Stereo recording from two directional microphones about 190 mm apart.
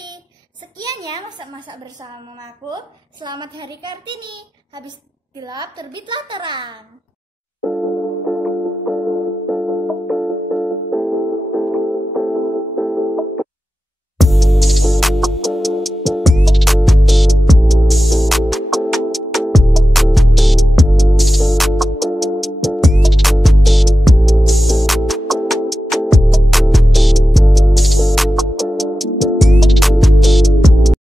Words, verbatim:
Sekian ya masak-masak bersama mamaku. Selamat Hari Kartini. Habis gelap terbitlah terang.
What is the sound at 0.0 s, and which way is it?
A child's voice, 20° right (ahead or behind).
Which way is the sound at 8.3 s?
Centre (ahead or behind).